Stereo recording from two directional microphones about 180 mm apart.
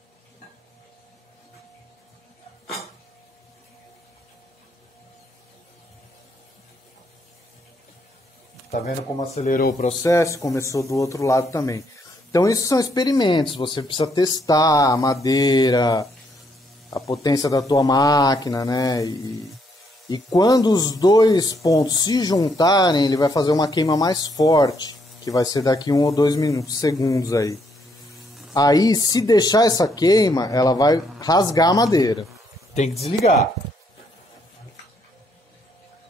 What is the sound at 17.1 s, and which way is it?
Speech, 20° left (ahead or behind).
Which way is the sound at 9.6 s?
50° left (ahead or behind).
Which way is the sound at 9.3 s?
40° left (ahead or behind).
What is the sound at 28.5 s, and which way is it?
A man's voice, 20° left (ahead or behind).